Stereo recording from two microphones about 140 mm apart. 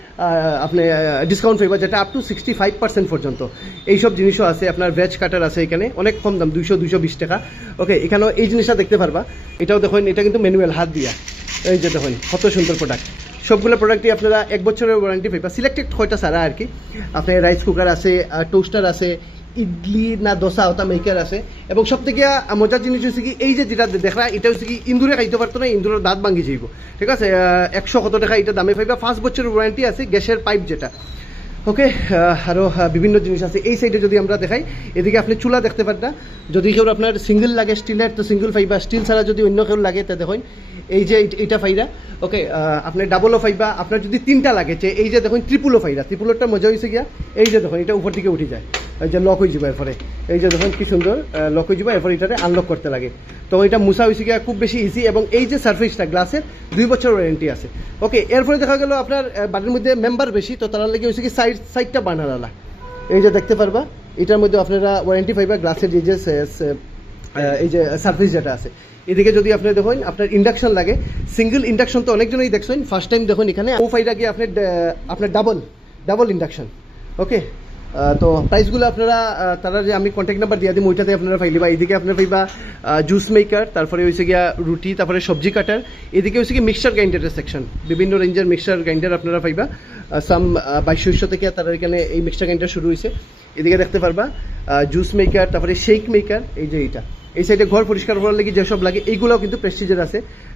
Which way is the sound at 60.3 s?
Centre (ahead or behind).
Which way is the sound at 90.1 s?
30° left (ahead or behind).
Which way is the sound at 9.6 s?
5° left (ahead or behind).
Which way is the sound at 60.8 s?
30° left (ahead or behind).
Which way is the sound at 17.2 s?
20° left (ahead or behind).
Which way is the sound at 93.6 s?
25° left (ahead or behind).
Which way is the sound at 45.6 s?
20° left (ahead or behind).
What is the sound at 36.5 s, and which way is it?
A man's voice, 40° left (ahead or behind).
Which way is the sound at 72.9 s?
35° left (ahead or behind).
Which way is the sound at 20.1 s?
25° left (ahead or behind).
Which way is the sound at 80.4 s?
25° left (ahead or behind).